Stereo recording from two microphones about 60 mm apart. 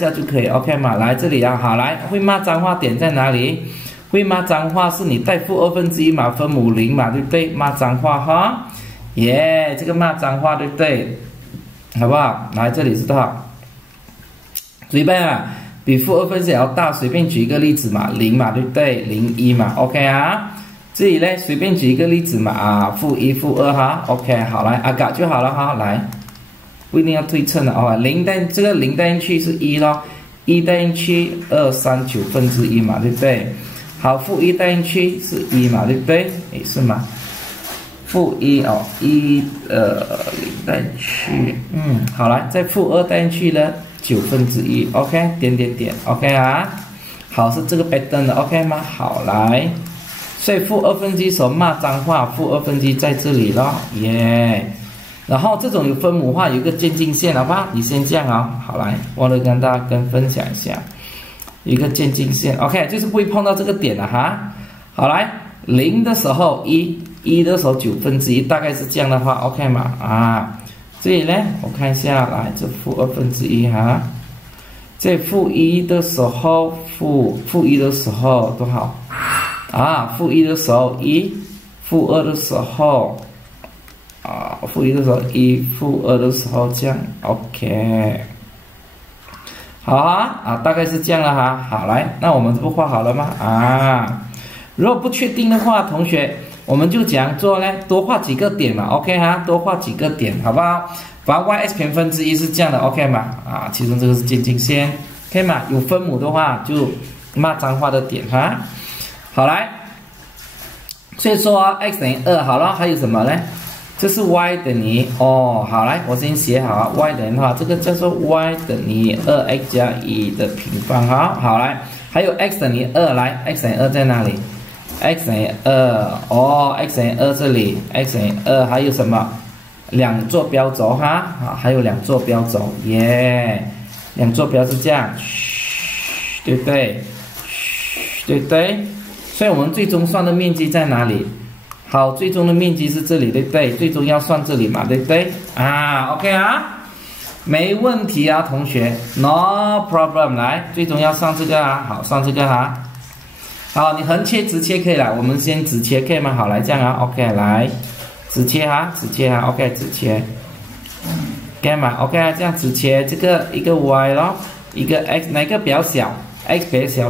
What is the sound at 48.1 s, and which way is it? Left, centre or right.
Speech, centre.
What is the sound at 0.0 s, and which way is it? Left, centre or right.
Speech, left.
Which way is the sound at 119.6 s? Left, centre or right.
Centre.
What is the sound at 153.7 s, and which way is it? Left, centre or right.
Speech, centre.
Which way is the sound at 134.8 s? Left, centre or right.
Left.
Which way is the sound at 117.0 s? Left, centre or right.
Left.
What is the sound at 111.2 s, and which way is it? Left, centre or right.
Speech, left.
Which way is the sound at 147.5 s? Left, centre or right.
Centre.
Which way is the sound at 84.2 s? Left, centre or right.
Left.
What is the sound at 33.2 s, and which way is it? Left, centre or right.
Speech, left.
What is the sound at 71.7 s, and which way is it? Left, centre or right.
Speech, centre.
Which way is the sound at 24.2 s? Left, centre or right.
Centre.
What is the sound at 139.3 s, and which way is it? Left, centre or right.
Speech, left.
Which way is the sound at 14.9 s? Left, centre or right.
Left.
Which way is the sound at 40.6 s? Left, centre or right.
Left.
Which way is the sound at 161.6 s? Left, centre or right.
Left.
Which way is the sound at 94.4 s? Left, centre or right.
Left.